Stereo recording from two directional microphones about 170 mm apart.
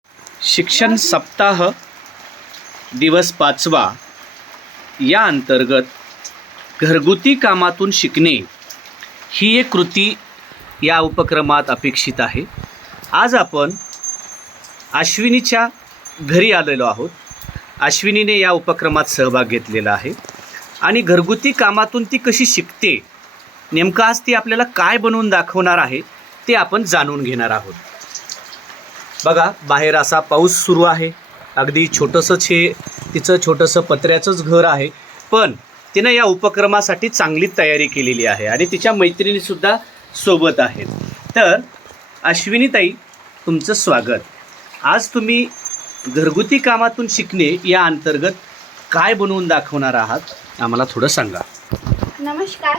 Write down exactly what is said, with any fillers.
शिक्षण सप्ताह दिवस पाचवा या अंतर्गत घरगुती कामातून शिकणे ही एक कृती या उपक्रमात अपेक्षित आहे. आज आपण अश्विनीच्या घरी आलेलो आहोत. अश्विनीने या उपक्रमात सहभाग घेतलेला आहे आणि घरगुती कामातून ती कशी शिकते, नेमकं आज ती आपल्याला काय बनवून दाखवणार आहे ते आपण जाणून घेणार आहोत. बघा, बाहेर असा पाऊस सुरू आहे. अगदी छोटंसंच हे तिचं छोटंसं पत्र्याचंच घर आहे, पण तिनं या उपक्रमासाठी चांगली तयारी केलेली आहे आणि तिच्या मैत्रिणीसुद्धा सोबत आहेत. तर अश्विनीताई, तुमचं स्वागत. आज तुम्ही घरगुती कामातून शिकणे या अंतर्गत काय बनवून दाखवणार आहात, आम्हाला थोडं सांगा. नमस्कार,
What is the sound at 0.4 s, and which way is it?
Speech, centre (ahead or behind).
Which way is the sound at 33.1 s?
15° right (ahead or behind).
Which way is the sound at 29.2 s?
5° right (ahead or behind).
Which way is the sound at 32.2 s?
Centre (ahead or behind).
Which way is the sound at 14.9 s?
5° right (ahead or behind).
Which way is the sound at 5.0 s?
Centre (ahead or behind).